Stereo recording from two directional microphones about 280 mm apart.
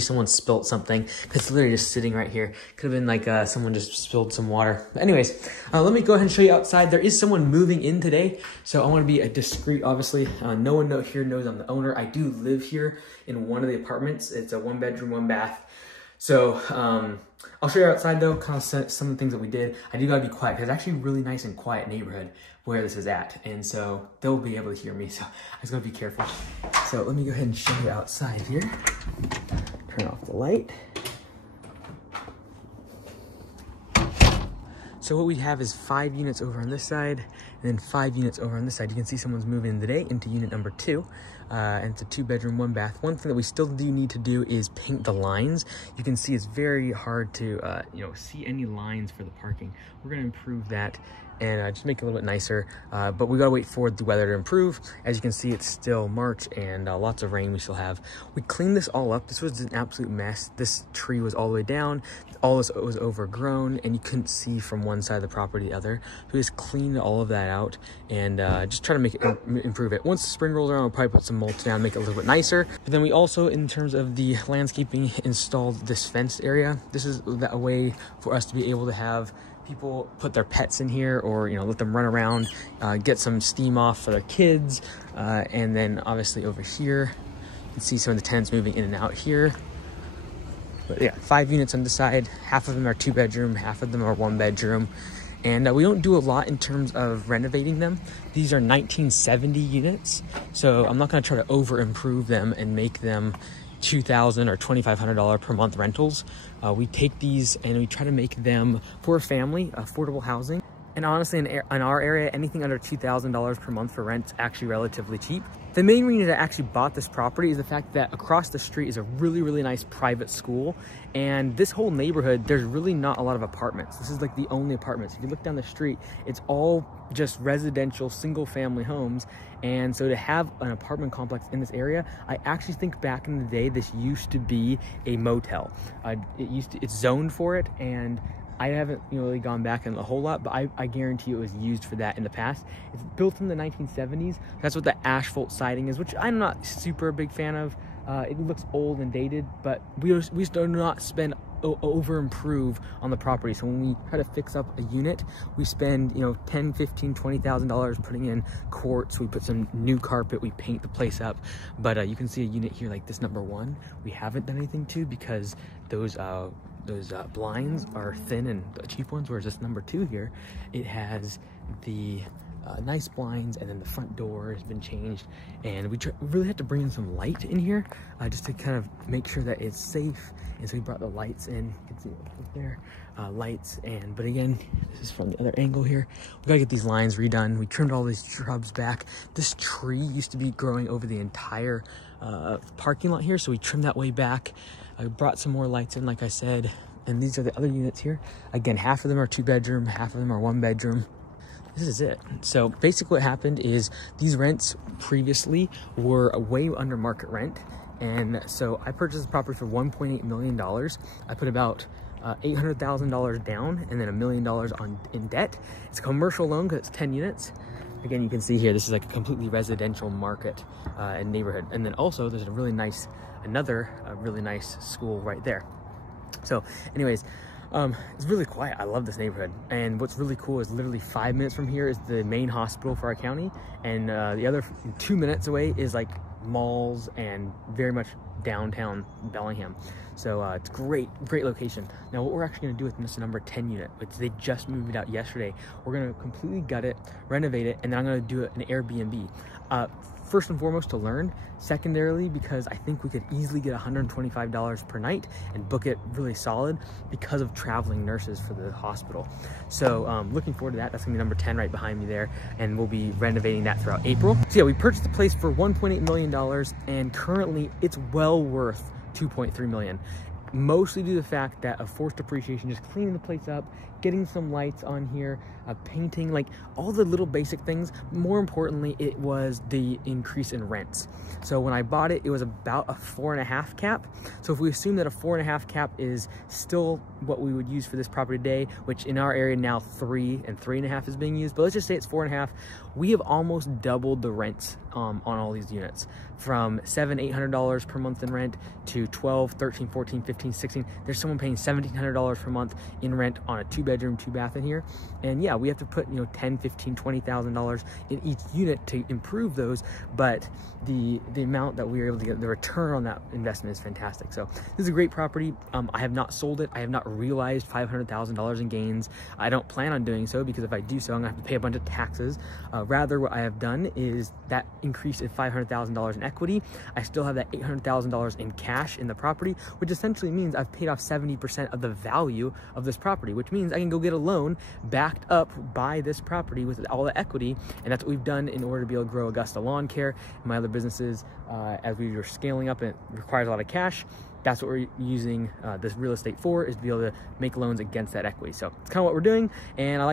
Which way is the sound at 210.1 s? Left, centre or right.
Centre.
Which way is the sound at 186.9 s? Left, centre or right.
Centre.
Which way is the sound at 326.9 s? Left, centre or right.
Centre.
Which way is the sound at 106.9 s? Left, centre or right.
Left.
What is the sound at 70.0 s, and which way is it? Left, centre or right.
Speech, centre.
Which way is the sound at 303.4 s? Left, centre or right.
Centre.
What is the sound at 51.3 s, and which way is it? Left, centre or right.
Speech, centre.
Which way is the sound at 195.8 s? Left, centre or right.
Left.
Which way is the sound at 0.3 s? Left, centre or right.
Centre.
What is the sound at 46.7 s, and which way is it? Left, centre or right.
Speech, centre.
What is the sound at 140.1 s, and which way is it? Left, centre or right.
Speech, centre.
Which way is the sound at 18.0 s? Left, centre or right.
Centre.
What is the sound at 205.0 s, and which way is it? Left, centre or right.
Speech, left.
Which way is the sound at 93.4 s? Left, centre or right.
Centre.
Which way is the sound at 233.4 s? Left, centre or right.
Centre.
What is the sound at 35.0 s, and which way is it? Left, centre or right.
Speech, centre.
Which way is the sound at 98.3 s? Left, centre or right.
Left.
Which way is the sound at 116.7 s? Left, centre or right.
Centre.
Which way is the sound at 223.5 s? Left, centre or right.
Centre.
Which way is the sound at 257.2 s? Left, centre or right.
Centre.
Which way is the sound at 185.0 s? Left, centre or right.
Left.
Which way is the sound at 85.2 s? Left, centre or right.
Centre.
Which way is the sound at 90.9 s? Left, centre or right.
Centre.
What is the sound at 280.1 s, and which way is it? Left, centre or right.
Speech, centre.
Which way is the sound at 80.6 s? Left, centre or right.
Centre.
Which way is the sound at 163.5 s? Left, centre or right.
Centre.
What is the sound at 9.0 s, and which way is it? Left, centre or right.
Speech, left.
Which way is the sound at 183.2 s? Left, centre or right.
Centre.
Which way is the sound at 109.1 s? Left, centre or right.
Centre.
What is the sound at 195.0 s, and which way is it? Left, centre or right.
Speech, left.